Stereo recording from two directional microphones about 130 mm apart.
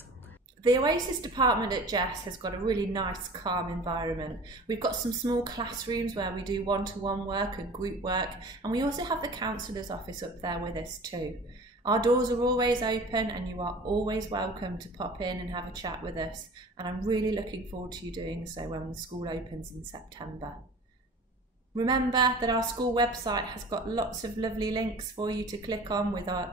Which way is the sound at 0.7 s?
30° right (ahead or behind).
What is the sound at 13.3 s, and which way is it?
Speech, 35° right (ahead or behind).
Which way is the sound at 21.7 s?
35° right (ahead or behind).